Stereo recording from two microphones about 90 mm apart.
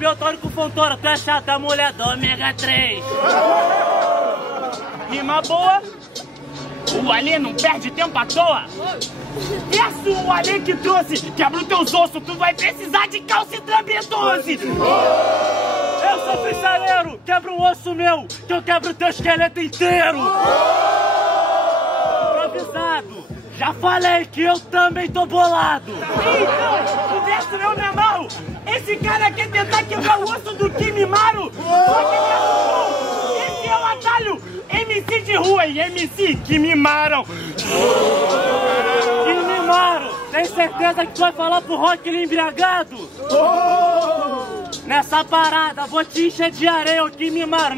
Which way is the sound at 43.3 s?
60° left (ahead or behind).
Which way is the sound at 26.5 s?
50° right (ahead or behind).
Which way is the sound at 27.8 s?
5° right (ahead or behind).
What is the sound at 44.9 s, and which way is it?
Speech, 15° left (ahead or behind).